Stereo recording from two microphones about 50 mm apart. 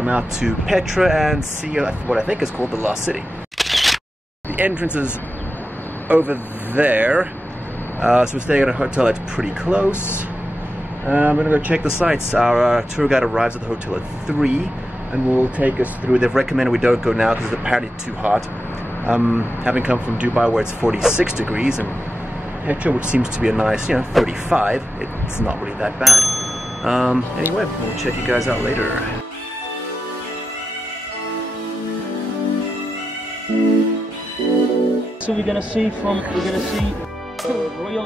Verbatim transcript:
I'm out to Petra and see what I think is called the Lost City. The entrance is over there, uh, so we're staying at a hotel that's pretty close. Uh, I'm gonna go check the sights. Our uh, tour guide arrives at the hotel at three, and will take us through. They've recommended we don't go now because it's apparently too hot. Um, having come from Dubai where it's forty-six degrees, and Petra, which seems to be a nice, you know, thirty-five, it's not really that bad. Um, anyway, we'll check you guys out later. So we're gonna see from, we're gonna see Royal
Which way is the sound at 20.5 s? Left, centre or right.
Centre.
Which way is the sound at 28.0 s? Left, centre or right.
Right.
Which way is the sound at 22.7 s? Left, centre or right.
Right.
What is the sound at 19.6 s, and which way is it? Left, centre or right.
Speech, right.